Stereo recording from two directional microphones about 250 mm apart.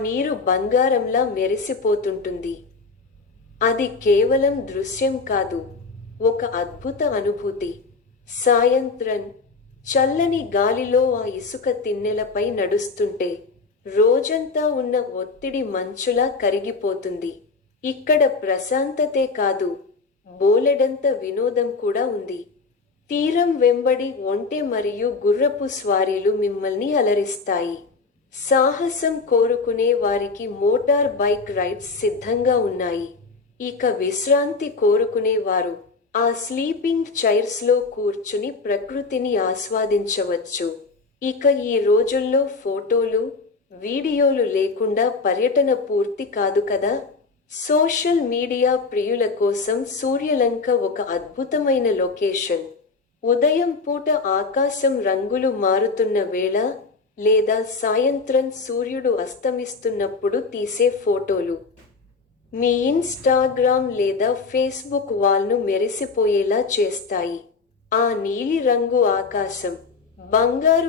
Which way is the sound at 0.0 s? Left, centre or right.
Left.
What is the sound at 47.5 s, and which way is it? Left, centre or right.
A woman's voice, left.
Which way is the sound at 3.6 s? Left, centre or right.
Left.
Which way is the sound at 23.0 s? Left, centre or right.
Left.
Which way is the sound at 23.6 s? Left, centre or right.
Left.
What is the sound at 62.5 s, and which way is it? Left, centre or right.
A woman's voice, left.